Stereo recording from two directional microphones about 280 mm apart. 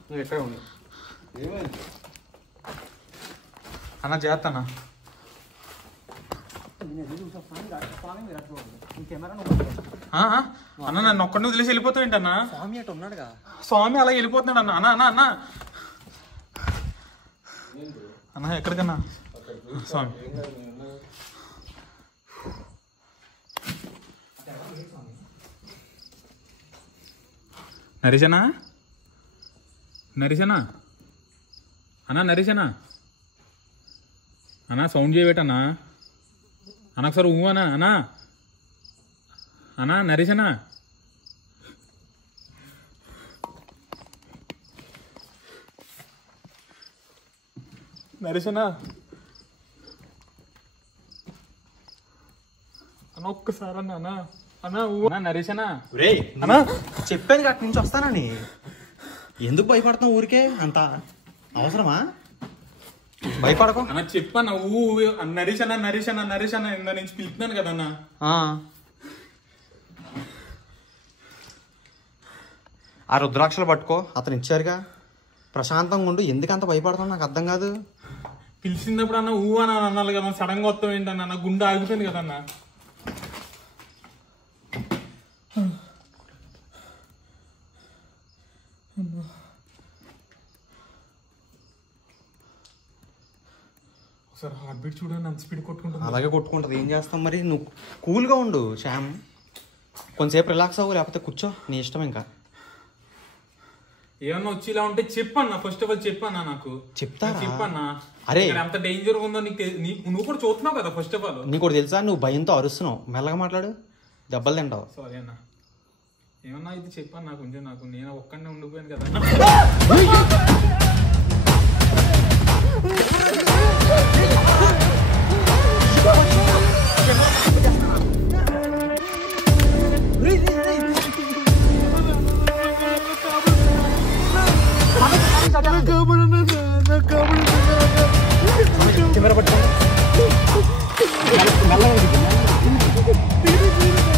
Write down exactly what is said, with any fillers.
నువ్వు ఎక్కడ ఉంది ఏమైంది అన్న చేస్తానా అన్న నన్ను ఒక్కడిని వదిలేసి వెళ్ళిపోతావేంటన్నా స్వామి అటు ఉన్నాడుగా స్వామి అలా వెళ్ళిపోతున్నాడు అన్న అన్న అన్న అన్న అన్న ఎక్కడికన్నా స్వామి నరేషనా నరేషనా అన్నా నరేషనా అన్నా సౌండ్ చేయబెట్టన్నా అన్నా ఒకసారి ఊ అన్నా అన్నా అన్నా నరేషనా నరేషనా అన్న ఒక్కసారి అన్నా అన్నా అన్నా ఊ అన్నా నరేషనా రే అన్నా చెప్పాను అటు నుంచి వస్తానని ఎందుకు భయపడుతున్నావు ఊరికే అంత అవసరమా భయపడకు అన్న చెప్పన్నా ఊ నరేష్ అన్న నరేష్ అన్న నరేష్ అన్న ఇందా నుంచి పిలుతున్నాను కదన్నా ఆ రుద్రాక్షలు పట్టుకో అతను ఇచ్చారుగా ప్రశాంతంగా ఉండు ఎందుకంత భయపడతావు నాకు అర్థం కాదు పిలిచినప్పుడు అన్న ఊ అని అన్నాను కదా సడన్ గా వస్తాం ఏంటన్నా నా గుండె ఆగిపోయింది కదన్నా ఒకసారి హార్ట్ బీట్ చూడండి అంత స్పీడ్ కొట్టుకుంటుంది అలాగే కొట్టుకుంటుంది ఏం చేస్తాం మరి నువ్వు కూల్గా ఉండు శ్యామ్ కొంతసేపు రిలాక్స్ అవ్వు లేకపోతే కూర్చో నీ ఇష్టం ఇంకా ఏమన్నా వచ్చి ఇలా ఉంటే చెప్పన్నా ఫస్ట్ ఆఫ్ ఆల్ చెప్పన్నా నాకు చెప్తా చెప్పన్నా అరే ఎంత డేంజర్ ఉందో నీకు నువ్వు కూడా చూస్తున్నావు కదా ఫస్ట్ ఆఫ్ ఆల్ నీకు కూడా తెలుసా నువ్వు భయంతో అరుస్తున్నావు మెల్లగా మాట్లాడు దెబ్బలు తింటావు సారీ అన్న ఏమన్నా ఇది చెప్పాను నాకు కొంచెం నాకు నేను ఒక్కడనే ఉండిపోయాను కదా కెమెరా పట్టుకోండి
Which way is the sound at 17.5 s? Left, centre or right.
Centre.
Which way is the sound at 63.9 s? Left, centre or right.
Centre.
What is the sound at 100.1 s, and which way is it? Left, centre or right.
Speech, centre.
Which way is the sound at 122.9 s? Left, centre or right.
Centre.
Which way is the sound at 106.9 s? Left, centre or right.
Centre.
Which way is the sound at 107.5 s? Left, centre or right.
Centre.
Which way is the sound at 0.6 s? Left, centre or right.
Centre.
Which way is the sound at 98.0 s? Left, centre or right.
Centre.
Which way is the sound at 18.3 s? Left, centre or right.
Centre.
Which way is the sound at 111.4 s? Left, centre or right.
Centre.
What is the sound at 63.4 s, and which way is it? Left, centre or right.
Speech, centre.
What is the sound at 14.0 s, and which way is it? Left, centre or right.
Speech, centre.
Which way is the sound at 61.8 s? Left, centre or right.
Left.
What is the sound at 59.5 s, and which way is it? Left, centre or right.
Speech, left.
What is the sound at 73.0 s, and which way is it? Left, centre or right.
Speech, centre.